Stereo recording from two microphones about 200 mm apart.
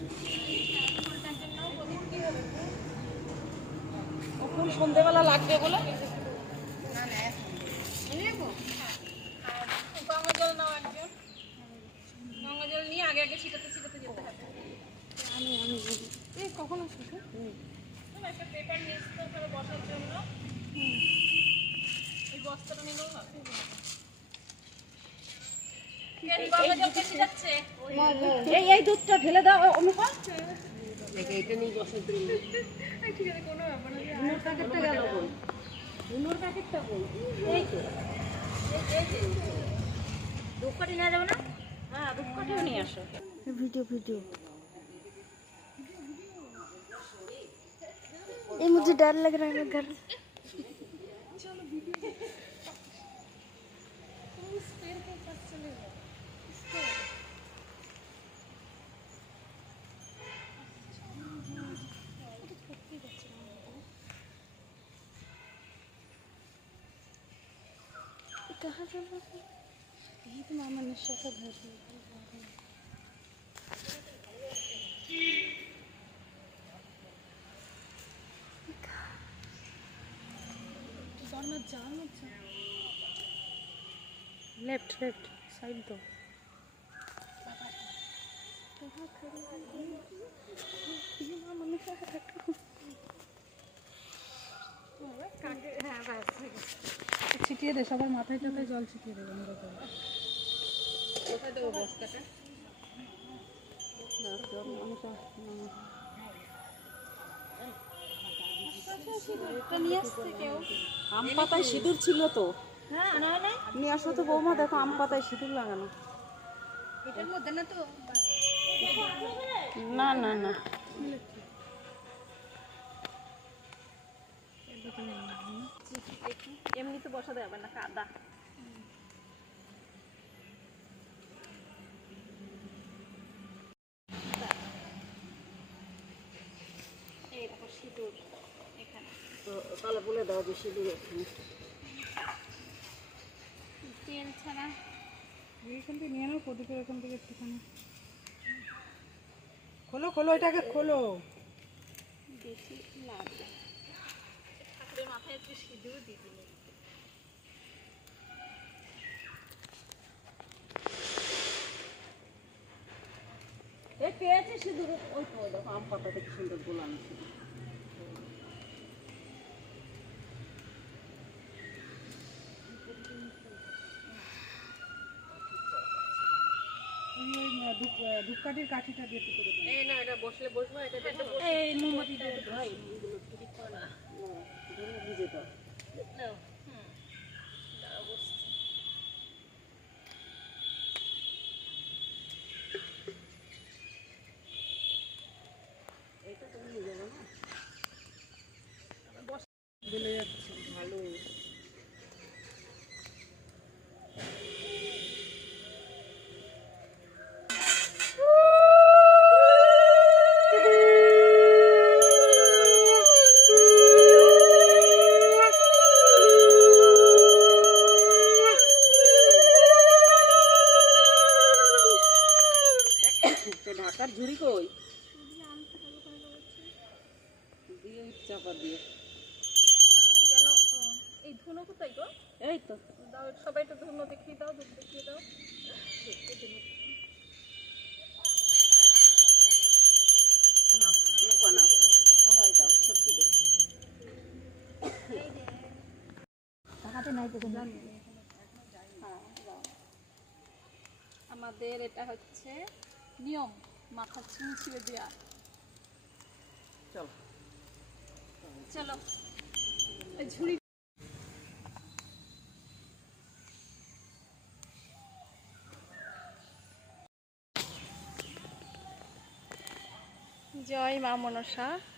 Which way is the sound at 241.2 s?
35° right (ahead or behind).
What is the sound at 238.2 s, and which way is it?
Jingle bell, 35° right (ahead or behind).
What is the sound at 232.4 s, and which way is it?
Speech, 30° right (ahead or behind).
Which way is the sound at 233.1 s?
15° right (ahead or behind).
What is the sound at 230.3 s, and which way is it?
Jingle bell, 15° right (ahead or behind).